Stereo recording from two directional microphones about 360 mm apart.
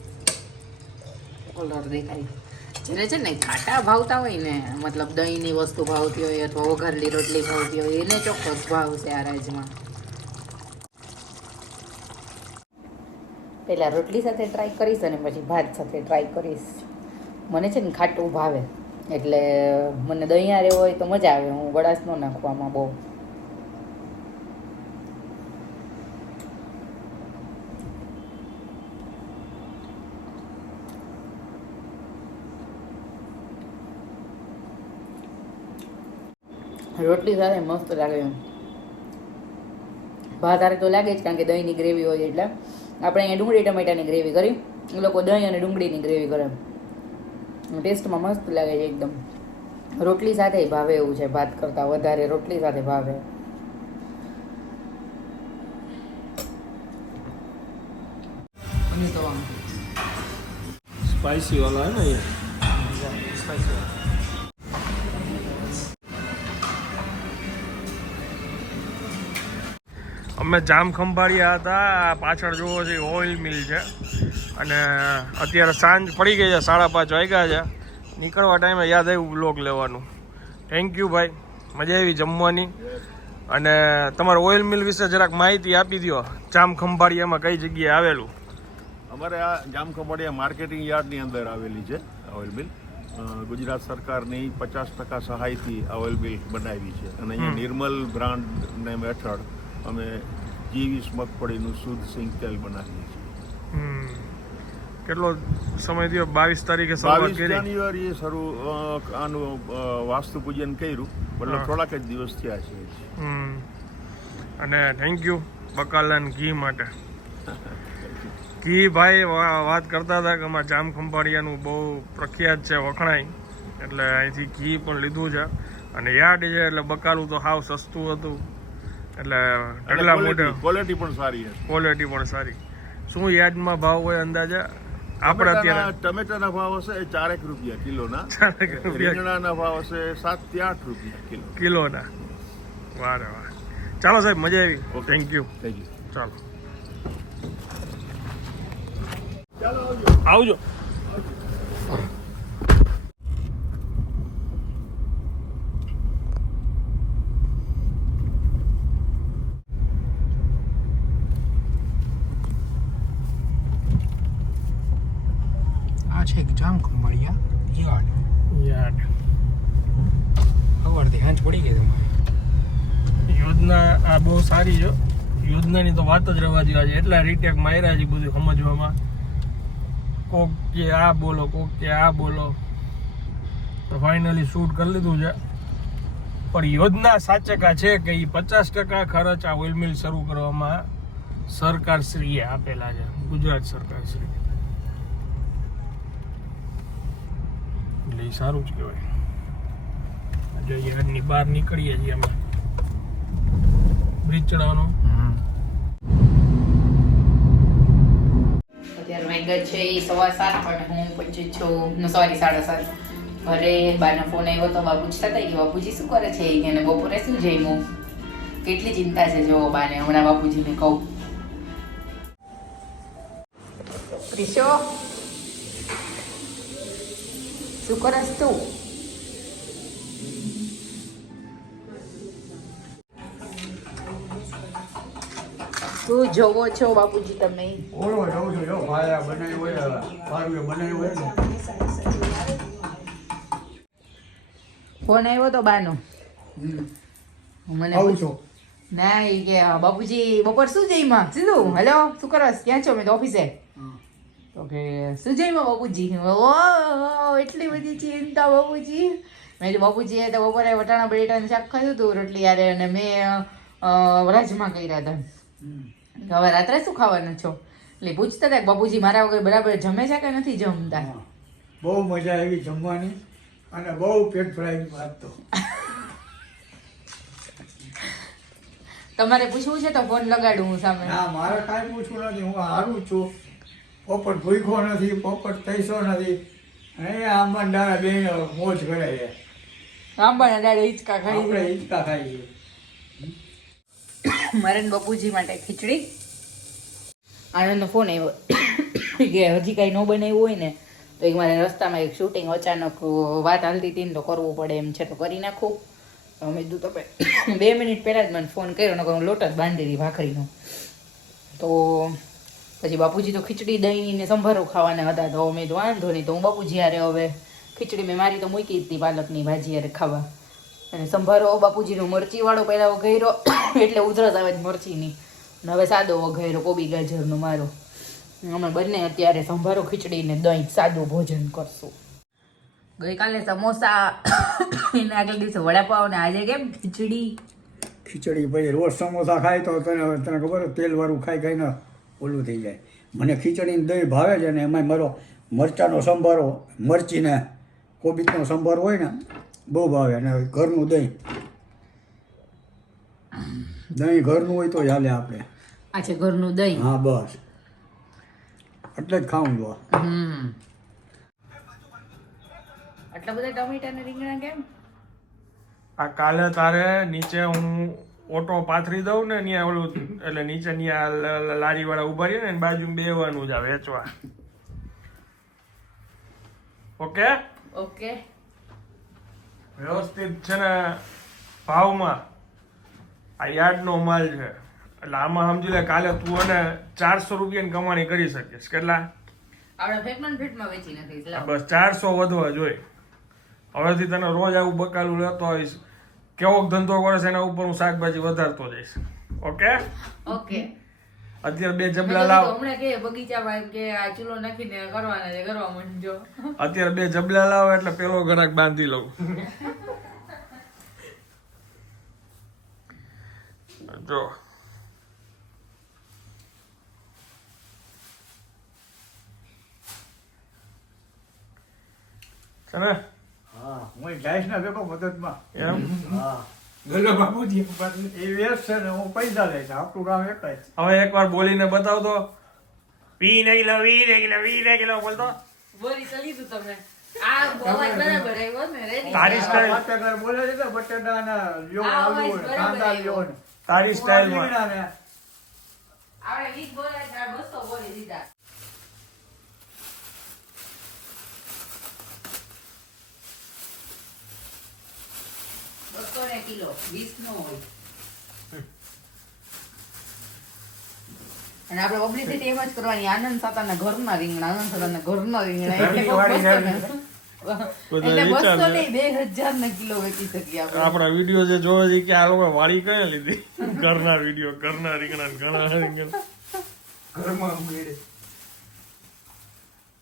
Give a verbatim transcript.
Colour દેખાય. જ્યારે છે ને ખાટા ભાવતા હોય ને, મતલબ દહીંની વસ્તુ ભાવતી હોય અથવા વઘારેલી રોટલી ભાવતી હોય, એને ચોક્કસ ભાવશે આ રાજમાં. પહેલાં રોટલી સાથે ટ્રાય કરીશ અને પછી ભાત સાથે ટ્રાય કરીશ. મને છે ને ખાટું ભાવે, એટલે મને દહીં આરે હોય તો મજા આવે. હું ગળાશ ન નાખવામાં બહુ. રોટલી સાથે મસ્ત લાગે. ભાત હારે તો લાગે જ, કારણ કે દહીંની ગ્રેવી હોય. એટલે આપણે અહીંયા ડુંગળી ટમેટાની ગ્રેવી કરી, એ લોકો દહીં અને ડુંગળીની ગ્રેવી કરે. ટેસ્ટમાં મસ્ત લાગે છે એકદમ. રોટલી સાથે ભાવે એવું છે, ભાત કરતાં વધારે રોટલી સાથે ભાવે. તો સ્પાइसी वाला है ना ये, स्पाइसी वाला. અમે જામ ખંભાળ્યા હતા. પાછળ જોવો છે ઓઇલ મિલ છે, અને અત્યારે સાંજ પડી ગઈ છે, સાડા પાંચ વાગ્યા છે. નીકળવા ટાઈમે યાદ આવ્યું બ્લોગ લેવાનું. થેન્ક યુ ભાઈ, મજા આવી જમવાની. અને તમારા ઓઇલ મિલ વિશે જરાક માહિતી આપી દો. જામ ખંભાળિયામાં કઈ જગ્યાએ આવેલું? અમારે આ જામ ખંભાળિયા માર્કેટિંગ યાર્ડની અંદર આવેલી છે ઓઇલ મિલ. ગુજરાત સરકારની પચાસ ટકા સહાયથી આ ઓઇલ મિલ બનાવી છે. અને અહીંયા નિર્મલ બ્રાન્ડ નેમ હેઠળ અમે જીવીસ મગફળીનું શુદ્ધ સિંગ તેલ બનાવીએ છીએ. કેટલો સમય થયો? બાવીસ તારીખે બાવીસ જાન્યુઆરીએ શરૂ આનું વાસ્તુ પૂજન કર્યું, મતલબ થોડાક જ દિવસ થયા છે. અને થેન્ક યુ બકાલાન ઘી માટે. ઘી ભાઈ વાત કરતા હતા કે અમારા જામ ખંભાળિયાનું બહુ પ્રખ્યાત છે, વખણાય. એટલે અહીંથી ઘી પણ લીધું છે. અને યાર્ડ છે એટલે બકાલું તો હાવ સસ્તું હતું. એટલે ઢગલા મોઢે ક્વોલિટી પણ સારી છે. ક્વોલિટી પણ સારી. શું યાર્ડમાં ભાવ હોય અંદાજે? આપણે અત્યારે ટમેટાના ભાવ હશે ચારેક રૂપિયા કિલોના. રીંગણાના ભાવ હશે સાત થી આઠ રૂપિયા કિલો કિલોના. વાહ વાહ. ચાલો સાહેબ, મજા આવી. Thank you thank you. ચાલો ચાલો આવજો. છે જામ ખંભાળિયા યાર્ડ. યાર્ડ સવારથી હાંજ પડી ગઈ તમારે. યોજના આ બહુ સારી છે. યોજનાની તો વાત જ રહેવા જેવા છે. એટલા રીટેક માર્યા છે બધું સમજવામાં. કોક કે આ બોલો, કોક કે આ બોલો, તો ફાઇનલી શૂટ કરી લીધું છે. પણ યોજના સાચકા છે કે એ પચાસ ટકા ખર્ચ આ ઓઇલ મિલ શરૂ કરવામાં સરકારશ્રીએ આપેલા છે, ગુજરાત સરકારશ્રી. એટલે એ સારું જ કહેવાય. જોઈએ આજની બહાર નીકળીએ છીએ અમે બ્રિજ ચડાવવાનો. અત્યારે વાગ્યા છે સવા સાત, પણ હું પહોંચી છું સોરી સાડા સાત ઘરે. બાનો ફોન આવ્યો તો બા પૂછતા હતા કે બાપુજી શું કરે છે, એને બપોરે શું જમ્યું. કેટલી ચિંતા છે જો બાને. હમણાં બાપુજીને કહું. પ્રિશો શું કરસ તું? શું જોવો છો બાપુજી તમે? ઓળો જોઉં છું. જો ભાઈ બનાવ્યું હોય, ભાઈ બનાવ્યું હોય ને. ફોન આવ્યો તો બાનો. મને આવું છો ના એ કે બાપુજી બપોર શું જઈમાં સીધું. હેલો શું કરસ? ક્યાં છો? મેં તો ઓફિસે. ઓકે સુજયમાં બાપુજી ઓ એટલી બધી ચિંતા બાપુજી. મેં જો બાપુજીએ તો બપોરે વટાણા બટેટાનું શાક ખાધું હતું રોટલી યારે અને મેં રાજમા કર્યા હતા. હવે રાત્રે શું ખાવાનું છો એટલે પૂછતા હતા કે બાપુજી મારા વગર બરાબર જમે છે કે નથી જમતા. બહુ મજા આવી જમવાની અને બહુ પેટ ભરાઈ વાત તો. તમારે પૂછવું છે તો ફોન લગાડું હું સામે. હા મારે કાંઈ પૂછવું નથી, હું હારું છું. પોપટ ભૂખો નથી, પોપટ તૈસો નથી. અહીંયા આંબા ડાળા બે મોજ કરે છે. આંબાના ડાળે હિંચકા ખાઈ આપણે હિંચકા ખાઈએ. મારે બાપુજી માટે ખીચડી. આનંદનો ફોન આવ્યો કે હજી કાંઈ ન બનાવ્યું હોય ને તો એક મારે રસ્તામાં એક શૂટિંગ અચાનક વાત હાલતી હતી ને તો કરવું પડે એમ છે તો કરી નાખું. અમે કીધું તમે બે મિનિટ પહેલાં જ મને ફોન કર્યો ને હું લોટ જ બાંધી હતી ભાખરીનો. તો પછી બાપુજી તો ખીચડી દહીં ને સંભારો ખાવાના હતા તો મેં તો વાંધો નહીં તો હું બાપુજી યારે હવે ખીચડી મેં મારી તો મૂકી હતી પાલકની ભાજી યારે ખાવા અને સંભારો બાપુજીનો મરચીવાળો પહેલાં વઘાર્યો એટલે ઉધરસ આવે જ મરચીની અને હવે સાદો વઘાર્યો કોબી ગાજરનો મારો. અમે બંને અત્યારે સંભારો ખીચડી ને દહીં સાદું ભોજન કરશું. ગઈકાલે સમોસા એને આગળ દિવસે વડાપાવ ને આજે કેમ ખીચડી ખીચડી ભાઈ રોજ સમોસા ખાય તો તને તને ખબર તેલવાળું ખાઈ ખાઈને ઓલું થઈ જાય. મને ખીચડીને દહીં ભાવે છે ને એમાં મારો મરચાંનો સંભારો મરચીને કોબીનો સંભારો હોય ને બહુ ભાવે અને ઘરનું દહીં દહીં ઘરનું હોય તો ચાલે આપણે. આ છે ઘરનું દહીં. હા બસ એટલે જ ખાવું જો. હમ આટલા બધા ટમેટા ને રીંગણા કેમ? આ કાલે તારે નીચે હું ઓટો પાથરી દઉં ને ત્યાં ઓલું એટલે નીચે ત્યાં લારી વાળા ઉભા રહીએ ને બાજુ બેવાનું જ આવે વેચવા. ઓકે ઓકે વ્યવસ્થિત છે ને ભાવમાં આ યાર્ડનો માલ છે એટલે આમાં સમજી લે કાલે તું અને ચારસો રૂપિયાની કમાણી કરી શકીશ. કેટલા? આપણે ફેટમાં ફેટમાં વેચી નાખીશ. બસ ચારસો વધવા જોઈએ. હવેથી તને રોજ આવું બકાલું લેતો આવીશ. કેવો ધંધો કરે છે એના ઉપર હું શાકભાજી વધારતો જઈશ. ઓકે ઓકે અત્યારે બે જબલા લાવ. હમણાં કે બગીચામાં એમ કે આ ચૂલો નાખીને કરવાના છે કરવા માંડજો. અત્યારે બે જબલા લાવ એટલે પેલો ગરાક બાંધી લઉં. જો છે ને હા હું જઈશ ને ભેગો મદદમાં એમ. હા ગલો બાપુજી એ વેસ છે ને હું પૈસા લઈશ. આપણું કામ એક જ. હવે એકવાર બોલીને બતાવ તો. વી ને કિલો વી ને કિલો વી ને કિલો બોલતો. બોલી તો લીધું તમે. આ અવાજ બરાબર આવ્યો ને રેડી. તારી સ્ટાઈલ બટેટા બોલે છે તો બટેટાના લ્યો આલુ કાંદા લ્યો ને તારી સ્ટાઈલ માં આપણે વીસ બોલાય બસો બોલી દીધા. બસો ને કિલો વીસ નો હોય અને આપણે પબ્લિસિટી એમ જ કરવાની. આનંદ સાતાના ઘરના રીંગણા આનંદ સાતાના ઘરના રીંગણા એટલે બસો ને બે હજાર ના કિલો વેચી શકીએ આપણે. આપણા વિડીયો જે જોવે છે કે આ લોકો વાળી કઈ લીધી ઘરના વિડીયો ઘરના રીંગણા ઘરના રીંગણા ઘરમાં ઉગેડે.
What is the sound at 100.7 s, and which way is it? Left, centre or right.
Speech, centre.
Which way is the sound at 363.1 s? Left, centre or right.
Centre.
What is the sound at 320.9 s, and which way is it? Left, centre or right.
Speech, centre.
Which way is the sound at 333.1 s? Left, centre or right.
Centre.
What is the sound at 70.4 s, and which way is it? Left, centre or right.
Speech, centre.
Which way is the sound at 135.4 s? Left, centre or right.
Centre.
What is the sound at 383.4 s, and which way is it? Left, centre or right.
Speech, centre.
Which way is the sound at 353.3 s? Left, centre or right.
Centre.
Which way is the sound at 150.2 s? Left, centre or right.
Right.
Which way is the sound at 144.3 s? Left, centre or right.
Centre.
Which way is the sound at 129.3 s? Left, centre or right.
Centre.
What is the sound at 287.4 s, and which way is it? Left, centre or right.
A man's voice, centre.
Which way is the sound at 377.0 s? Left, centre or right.
Centre.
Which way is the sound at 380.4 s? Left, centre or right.
Centre.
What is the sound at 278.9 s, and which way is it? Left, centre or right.
A woman's voice, centre.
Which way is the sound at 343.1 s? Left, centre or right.
Centre.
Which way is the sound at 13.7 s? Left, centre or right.
Centre.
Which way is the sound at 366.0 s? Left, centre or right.
Centre.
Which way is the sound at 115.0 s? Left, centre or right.
Centre.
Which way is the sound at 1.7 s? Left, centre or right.
Centre.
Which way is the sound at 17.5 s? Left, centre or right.
Centre.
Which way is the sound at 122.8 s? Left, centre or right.
Centre.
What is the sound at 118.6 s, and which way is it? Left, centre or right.
Speech, centre.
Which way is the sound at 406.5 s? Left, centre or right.
Centre.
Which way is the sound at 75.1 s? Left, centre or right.
Centre.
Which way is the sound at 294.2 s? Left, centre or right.
Centre.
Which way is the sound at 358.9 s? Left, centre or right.
Centre.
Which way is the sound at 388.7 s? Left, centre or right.
Centre.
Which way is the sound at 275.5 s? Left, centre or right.
Centre.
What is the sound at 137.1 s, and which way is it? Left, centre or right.
A man's voice, centre.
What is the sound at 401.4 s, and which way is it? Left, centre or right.
A man's voice, centre.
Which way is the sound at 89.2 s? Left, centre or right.
Centre.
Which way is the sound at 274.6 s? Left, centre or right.
Centre.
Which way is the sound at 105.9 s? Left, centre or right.
Centre.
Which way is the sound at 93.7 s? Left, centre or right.
Centre.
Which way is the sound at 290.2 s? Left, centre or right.
Centre.